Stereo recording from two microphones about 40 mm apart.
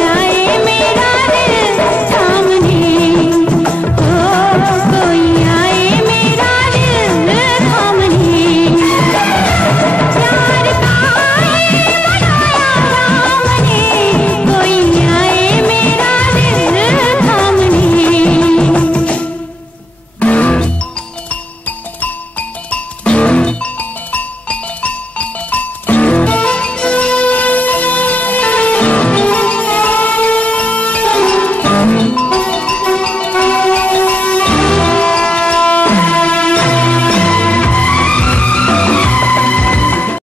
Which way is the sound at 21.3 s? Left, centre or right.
Left.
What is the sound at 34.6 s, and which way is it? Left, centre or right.
Music, left.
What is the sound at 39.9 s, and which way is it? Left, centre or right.
Music, left.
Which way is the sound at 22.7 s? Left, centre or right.
Left.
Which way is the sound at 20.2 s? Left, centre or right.
Left.